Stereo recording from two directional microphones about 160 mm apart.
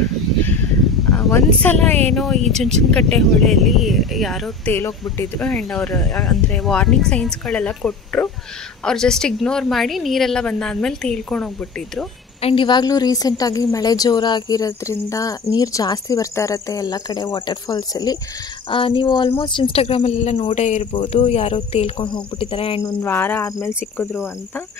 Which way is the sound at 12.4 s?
35° left (ahead or behind).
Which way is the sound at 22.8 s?
15° left (ahead or behind).